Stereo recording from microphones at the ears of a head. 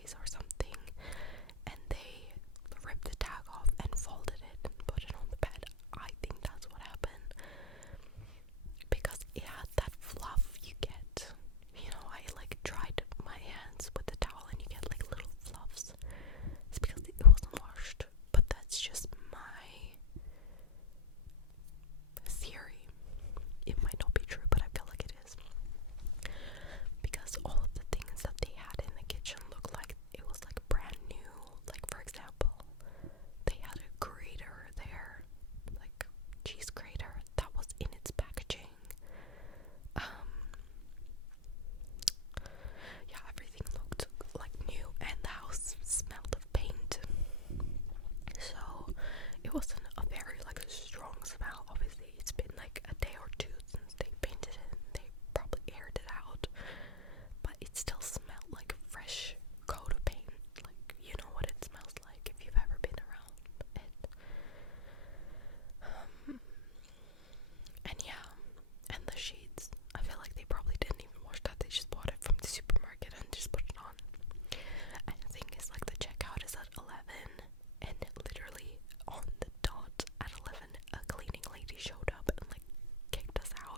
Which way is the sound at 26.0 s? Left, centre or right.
Centre.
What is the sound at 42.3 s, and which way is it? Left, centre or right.
Whispering, centre.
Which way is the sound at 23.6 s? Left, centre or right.
Left.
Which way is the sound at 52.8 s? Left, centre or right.
Centre.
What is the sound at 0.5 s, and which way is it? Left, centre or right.
Whispering, centre.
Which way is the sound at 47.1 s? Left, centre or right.
Right.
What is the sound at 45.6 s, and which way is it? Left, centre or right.
Whispering, right.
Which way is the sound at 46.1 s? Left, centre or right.
Centre.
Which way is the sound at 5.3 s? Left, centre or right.
Centre.